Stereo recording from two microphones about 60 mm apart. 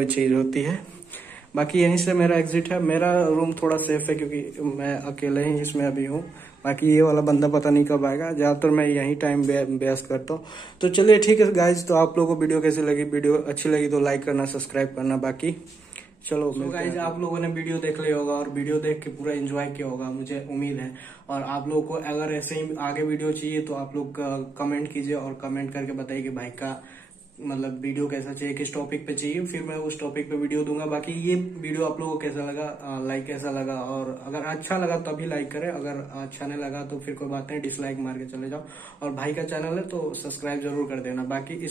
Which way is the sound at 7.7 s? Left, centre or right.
Left.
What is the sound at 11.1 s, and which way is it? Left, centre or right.
Speech, left.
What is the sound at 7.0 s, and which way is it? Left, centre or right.
A man's voice, left.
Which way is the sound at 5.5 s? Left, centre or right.
Left.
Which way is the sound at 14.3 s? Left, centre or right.
Left.